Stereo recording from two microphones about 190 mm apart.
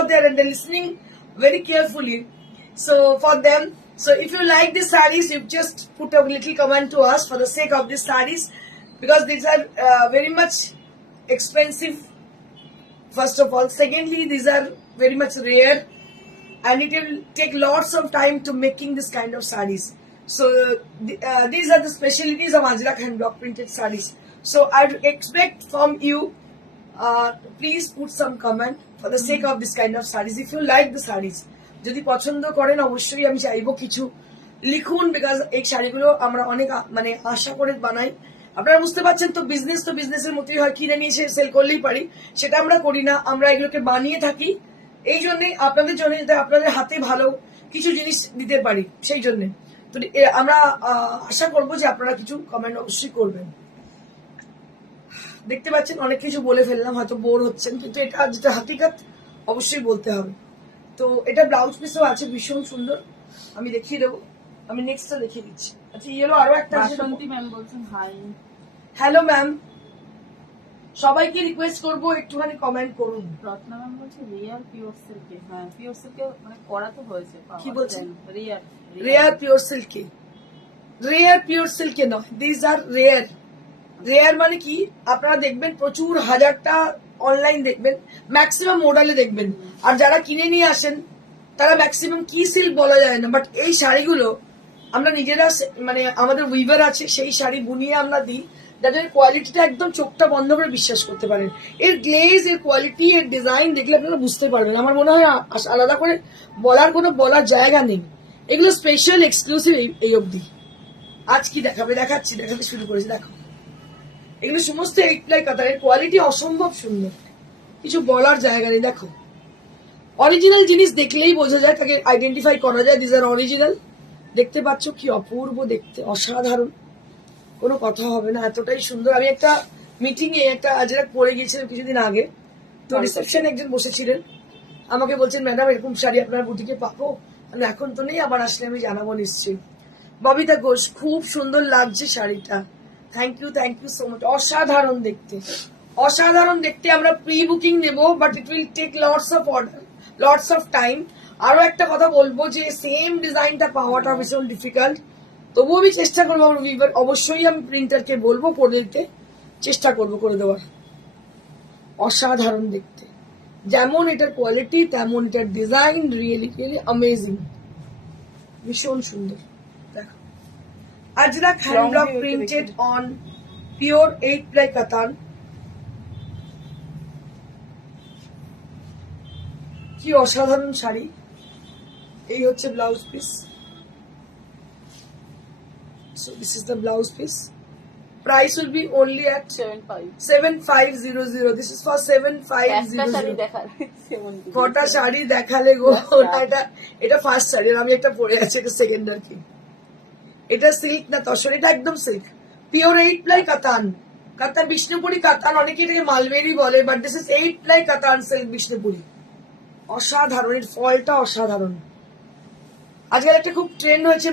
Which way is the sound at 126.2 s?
25° left (ahead or behind).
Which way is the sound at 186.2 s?
15° left (ahead or behind).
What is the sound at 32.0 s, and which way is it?
A man's voice, 15° left (ahead or behind).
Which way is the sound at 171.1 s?
15° left (ahead or behind).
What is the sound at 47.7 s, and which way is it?
Speech, 15° left (ahead or behind).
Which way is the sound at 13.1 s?
15° left (ahead or behind).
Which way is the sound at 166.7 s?
20° left (ahead or behind).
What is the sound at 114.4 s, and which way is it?
A woman's voice, 15° left (ahead or behind).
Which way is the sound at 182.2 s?
15° left (ahead or behind).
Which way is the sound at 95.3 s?
15° left (ahead or behind).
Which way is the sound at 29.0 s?
15° left (ahead or behind).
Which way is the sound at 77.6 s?
15° left (ahead or behind).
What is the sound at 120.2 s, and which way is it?
A woman's voice, 20° left (ahead or behind).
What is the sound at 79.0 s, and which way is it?
A woman's voice, 15° left (ahead or behind).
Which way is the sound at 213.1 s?
20° left (ahead or behind).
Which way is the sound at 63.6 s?
15° left (ahead or behind).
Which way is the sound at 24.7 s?
15° left (ahead or behind).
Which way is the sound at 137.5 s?
15° left (ahead or behind).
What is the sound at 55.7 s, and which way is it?
Speech, 15° left (ahead or behind).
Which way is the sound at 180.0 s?
15° left (ahead or behind).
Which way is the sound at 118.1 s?
20° left (ahead or behind).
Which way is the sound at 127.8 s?
25° left (ahead or behind).